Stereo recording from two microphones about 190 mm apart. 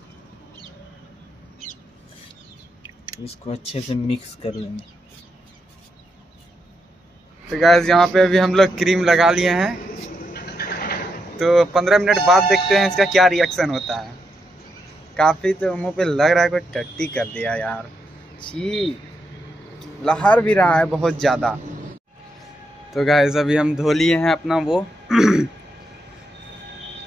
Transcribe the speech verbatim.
इसको अच्छे से मिक्स कर लेंगे। तो गाइस यहाँ पे अभी हम लोग क्रीम लगा लिए हैं, तो पंद्रह मिनट बाद देखते हैं इसका क्या रिएक्शन होता है। काफ़ी तो मुँह पे लग रहा है कोई टट्टी कर दिया यार, छी लहर भी रहा है बहुत ज़्यादा। तो गाइस अभी हम धो लिए हैं अपना वो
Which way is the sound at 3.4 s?
30° left (ahead or behind).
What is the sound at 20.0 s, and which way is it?
A man's voice, 5° left (ahead or behind).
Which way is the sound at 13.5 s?
Centre (ahead or behind).